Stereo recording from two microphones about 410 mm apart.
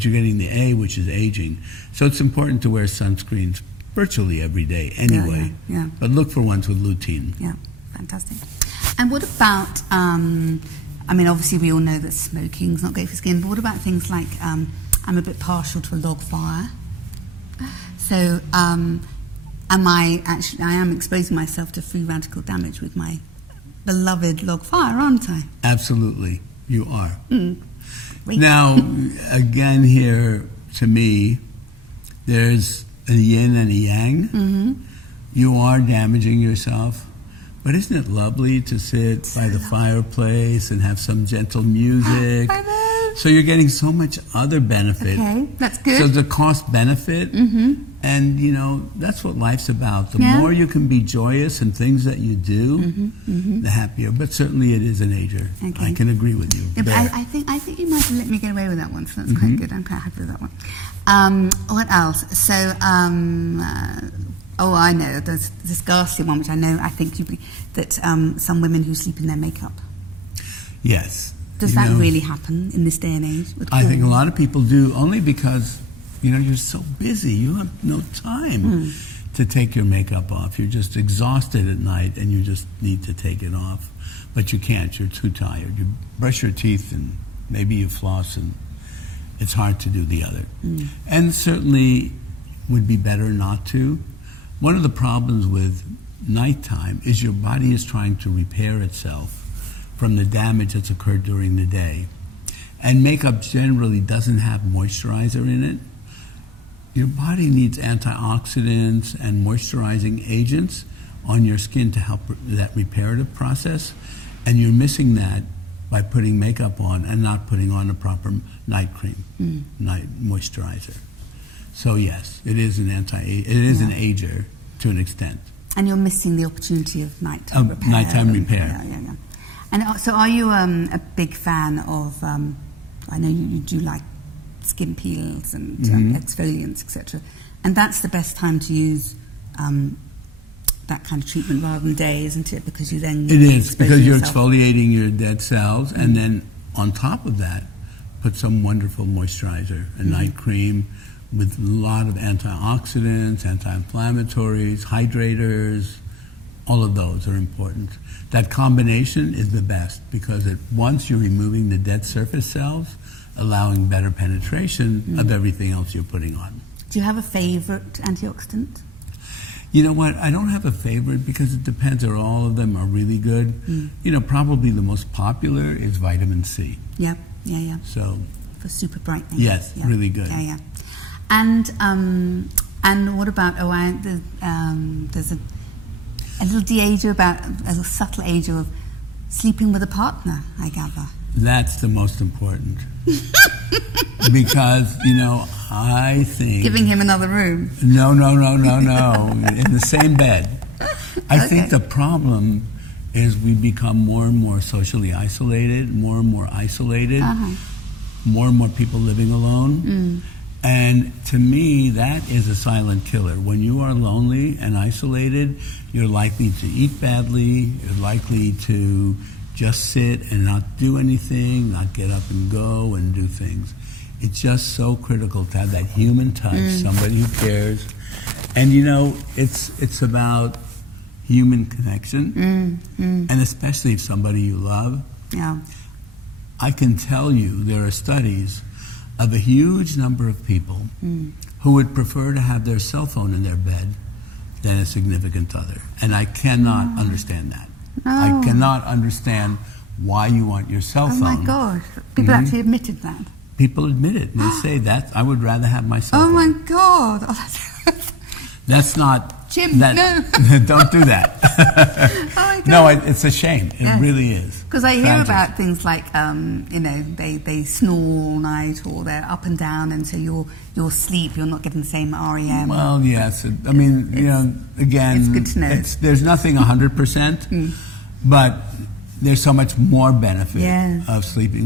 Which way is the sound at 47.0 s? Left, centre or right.
Left.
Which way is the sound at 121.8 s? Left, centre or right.
Left.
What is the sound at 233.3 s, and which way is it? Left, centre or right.
Speech, left.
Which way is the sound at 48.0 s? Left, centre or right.
Left.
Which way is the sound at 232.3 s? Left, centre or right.
Right.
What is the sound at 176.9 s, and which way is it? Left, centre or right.
Speech, right.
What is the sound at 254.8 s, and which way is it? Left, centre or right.
Speech, left.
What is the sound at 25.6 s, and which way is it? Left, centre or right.
Speech, left.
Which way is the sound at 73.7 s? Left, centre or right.
Left.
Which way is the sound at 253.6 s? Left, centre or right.
Left.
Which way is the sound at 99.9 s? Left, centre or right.
Left.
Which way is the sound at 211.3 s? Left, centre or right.
Left.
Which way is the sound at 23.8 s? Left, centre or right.
Right.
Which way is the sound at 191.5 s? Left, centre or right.
Left.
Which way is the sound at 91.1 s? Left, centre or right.
Left.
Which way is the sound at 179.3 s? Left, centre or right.
Left.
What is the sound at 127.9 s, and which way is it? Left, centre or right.
Speech, left.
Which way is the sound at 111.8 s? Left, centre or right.
Left.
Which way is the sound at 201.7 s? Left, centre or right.
Left.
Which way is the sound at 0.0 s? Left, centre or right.
Left.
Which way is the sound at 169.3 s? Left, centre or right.
Left.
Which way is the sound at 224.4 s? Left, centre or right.
Left.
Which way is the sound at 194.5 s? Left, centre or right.
Left.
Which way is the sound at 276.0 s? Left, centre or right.
Left.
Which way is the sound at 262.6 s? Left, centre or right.
Left.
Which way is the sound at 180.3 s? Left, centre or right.
Right.